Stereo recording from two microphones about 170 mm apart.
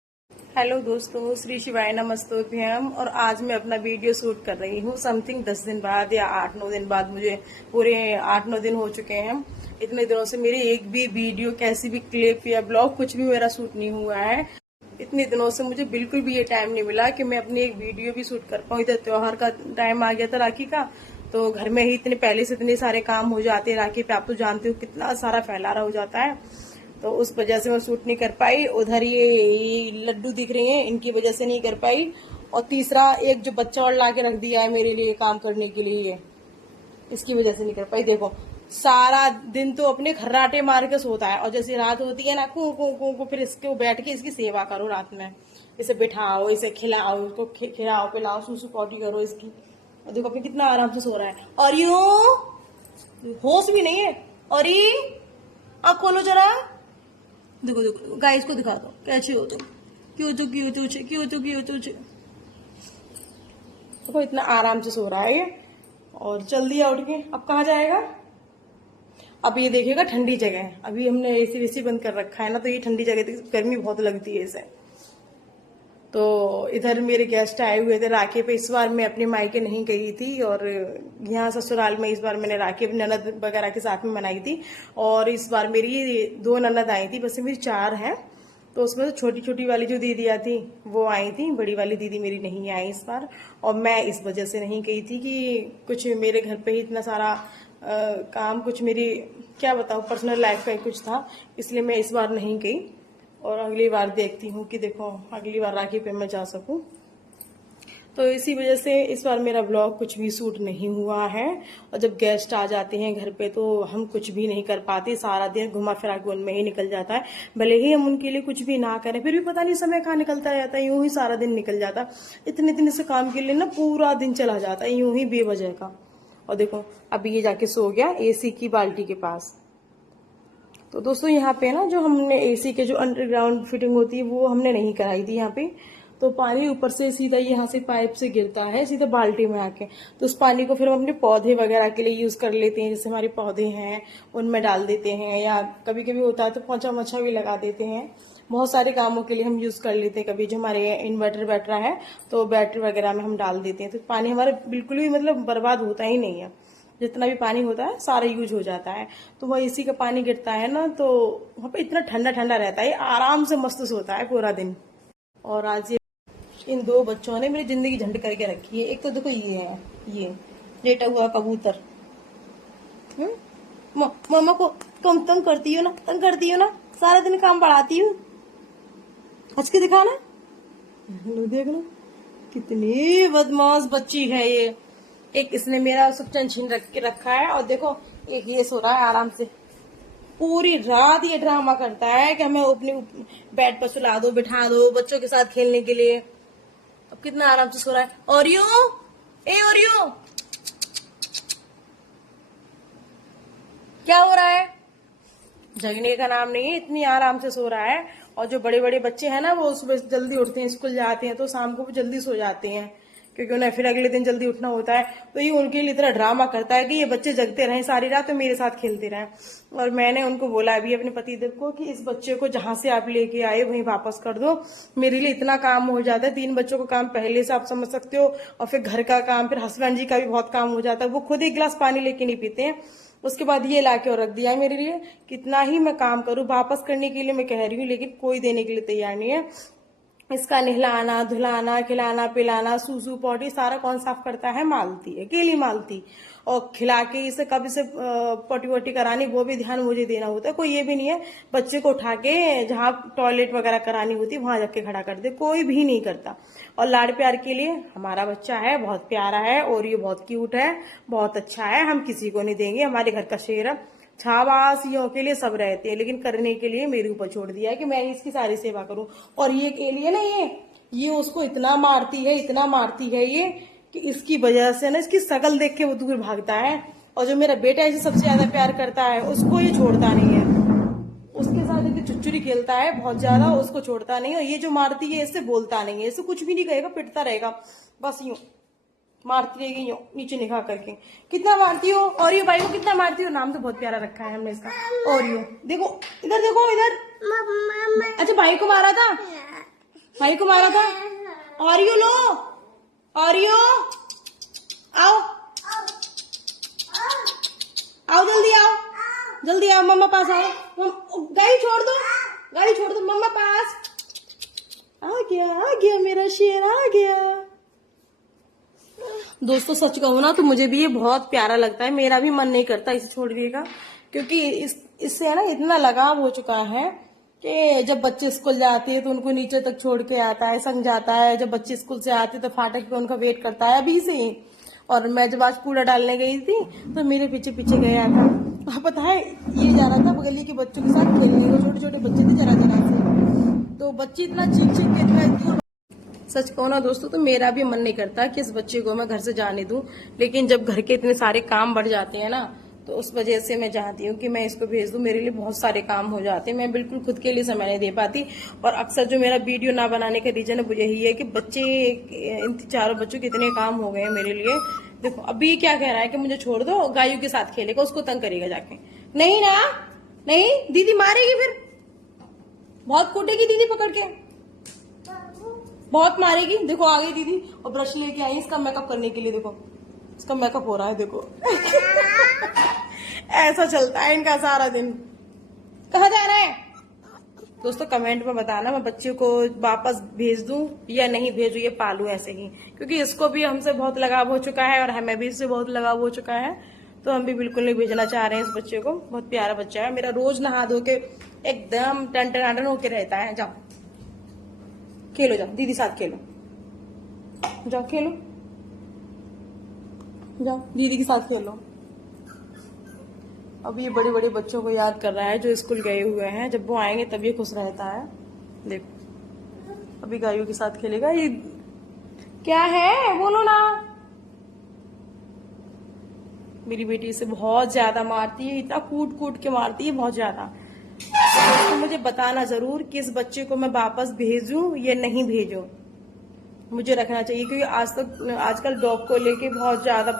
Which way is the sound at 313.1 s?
30° right (ahead or behind).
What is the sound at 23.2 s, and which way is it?
A woman's voice, 15° right (ahead or behind).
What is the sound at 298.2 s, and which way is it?
A woman's voice, 30° right (ahead or behind).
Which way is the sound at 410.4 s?
30° right (ahead or behind).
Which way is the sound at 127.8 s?
5° right (ahead or behind).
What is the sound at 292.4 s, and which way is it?
A woman's voice, centre (ahead or behind).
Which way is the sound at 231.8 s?
15° right (ahead or behind).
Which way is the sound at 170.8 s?
40° right (ahead or behind).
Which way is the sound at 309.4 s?
40° right (ahead or behind).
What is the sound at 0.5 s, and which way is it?
A woman's voice, 10° right (ahead or behind).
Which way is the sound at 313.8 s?
40° right (ahead or behind).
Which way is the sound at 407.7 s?
10° right (ahead or behind).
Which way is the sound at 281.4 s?
20° right (ahead or behind).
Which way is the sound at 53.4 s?
40° right (ahead or behind).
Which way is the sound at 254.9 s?
15° right (ahead or behind).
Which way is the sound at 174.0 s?
50° right (ahead or behind).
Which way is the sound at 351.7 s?
20° right (ahead or behind).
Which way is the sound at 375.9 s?
30° right (ahead or behind).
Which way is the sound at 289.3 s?
10° right (ahead or behind).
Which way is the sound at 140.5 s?
15° right (ahead or behind).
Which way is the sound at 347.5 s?
20° right (ahead or behind).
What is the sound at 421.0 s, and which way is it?
A woman's voice, 15° right (ahead or behind).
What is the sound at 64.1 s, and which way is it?
A woman's voice, 25° right (ahead or behind).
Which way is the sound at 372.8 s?
30° right (ahead or behind).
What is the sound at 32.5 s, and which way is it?
A woman's voice, 25° right (ahead or behind).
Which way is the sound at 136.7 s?
25° left (ahead or behind).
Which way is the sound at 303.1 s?
40° right (ahead or behind).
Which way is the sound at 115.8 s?
15° right (ahead or behind).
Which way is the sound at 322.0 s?
15° left (ahead or behind).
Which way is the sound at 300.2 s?
35° right (ahead or behind).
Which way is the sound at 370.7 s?
20° right (ahead or behind).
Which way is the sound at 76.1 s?
25° right (ahead or behind).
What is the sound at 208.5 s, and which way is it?
A man's voice, 10° right (ahead or behind).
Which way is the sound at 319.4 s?
40° right (ahead or behind).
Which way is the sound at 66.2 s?
45° right (ahead or behind).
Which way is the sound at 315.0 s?
40° right (ahead or behind).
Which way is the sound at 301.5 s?
45° right (ahead or behind).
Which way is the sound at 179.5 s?
35° right (ahead or behind).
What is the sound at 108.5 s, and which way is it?
A woman's voice, 15° right (ahead or behind).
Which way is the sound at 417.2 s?
20° right (ahead or behind).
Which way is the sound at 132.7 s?
10° right (ahead or behind).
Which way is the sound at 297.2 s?
Centre (ahead or behind).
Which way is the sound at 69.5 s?
25° right (ahead or behind).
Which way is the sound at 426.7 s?
10° right (ahead or behind).